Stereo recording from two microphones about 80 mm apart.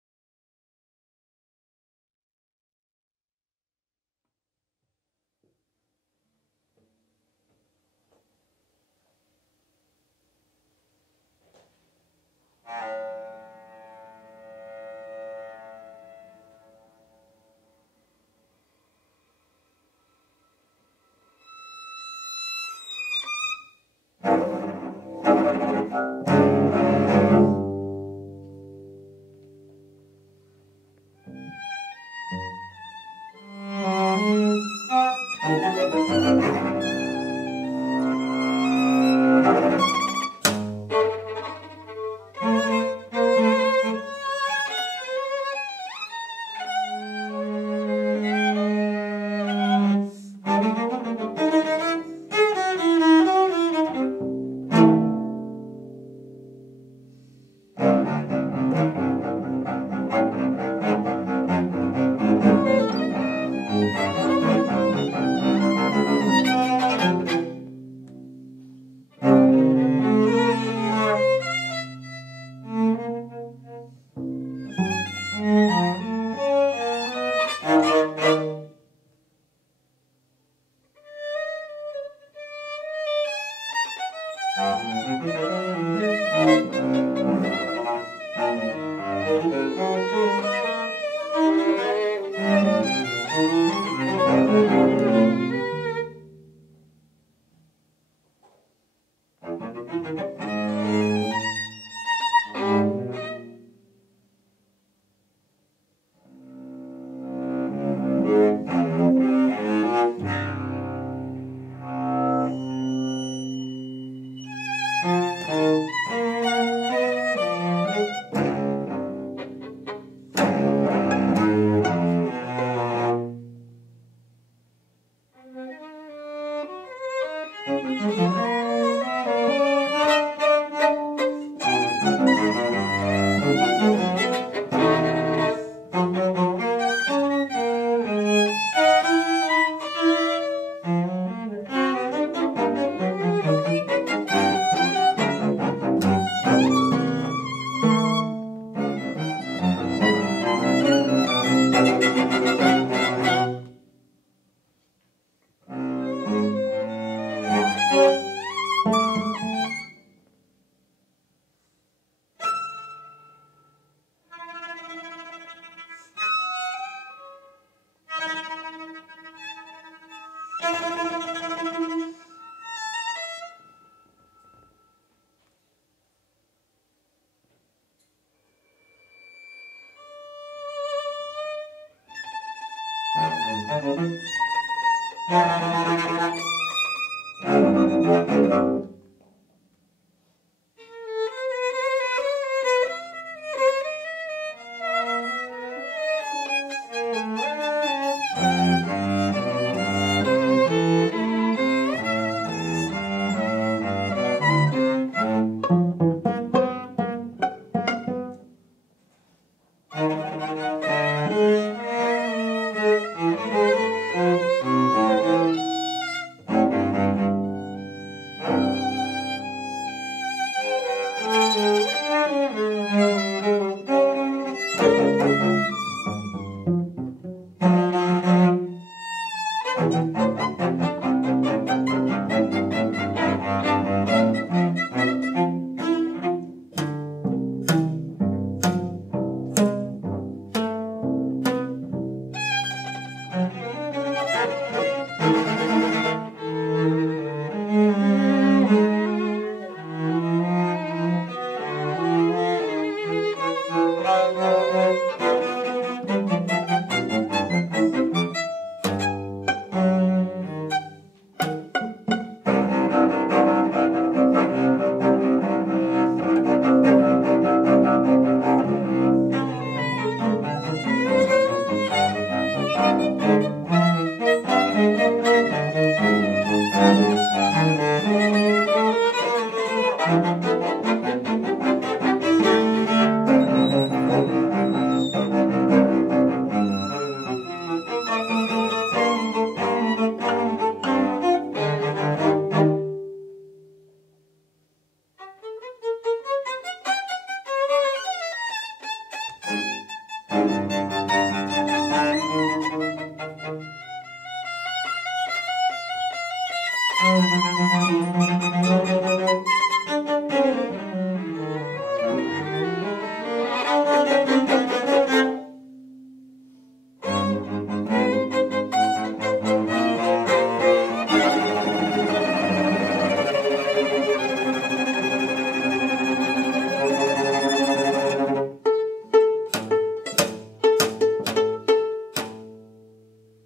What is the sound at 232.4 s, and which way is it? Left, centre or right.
Violin, right.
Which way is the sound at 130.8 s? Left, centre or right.
Left.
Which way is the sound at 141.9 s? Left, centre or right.
Right.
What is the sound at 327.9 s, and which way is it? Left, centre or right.
Music, right.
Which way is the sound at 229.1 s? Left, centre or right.
Left.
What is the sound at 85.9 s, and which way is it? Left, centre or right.
Music, left.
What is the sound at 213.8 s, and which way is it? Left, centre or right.
Violin, right.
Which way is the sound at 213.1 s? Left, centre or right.
Right.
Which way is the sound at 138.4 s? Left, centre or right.
Left.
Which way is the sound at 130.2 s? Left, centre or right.
Right.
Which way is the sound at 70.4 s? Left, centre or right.
Right.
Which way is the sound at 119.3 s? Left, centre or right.
Left.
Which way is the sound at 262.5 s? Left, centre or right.
Right.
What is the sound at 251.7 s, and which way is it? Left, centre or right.
Cello, right.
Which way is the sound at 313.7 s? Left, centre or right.
Right.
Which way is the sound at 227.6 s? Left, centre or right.
Right.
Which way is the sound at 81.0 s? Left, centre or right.
Left.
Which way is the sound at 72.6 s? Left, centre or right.
Right.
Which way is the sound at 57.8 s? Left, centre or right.
Right.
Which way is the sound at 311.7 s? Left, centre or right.
Left.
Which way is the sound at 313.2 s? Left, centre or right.
Centre.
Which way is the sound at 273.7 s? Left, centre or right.
Centre.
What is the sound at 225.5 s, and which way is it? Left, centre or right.
Violin, left.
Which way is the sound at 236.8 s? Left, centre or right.
Right.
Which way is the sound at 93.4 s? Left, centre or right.
Right.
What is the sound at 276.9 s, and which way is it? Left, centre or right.
Violin, left.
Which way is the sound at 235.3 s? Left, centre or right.
Right.